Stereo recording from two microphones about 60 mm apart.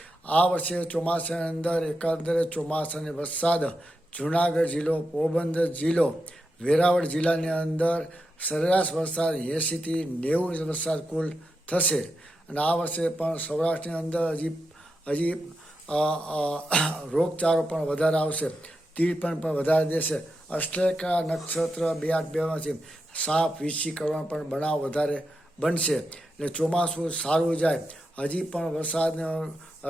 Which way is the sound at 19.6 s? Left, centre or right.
Left.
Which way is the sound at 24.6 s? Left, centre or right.
Left.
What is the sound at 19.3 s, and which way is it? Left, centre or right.
Speech, centre.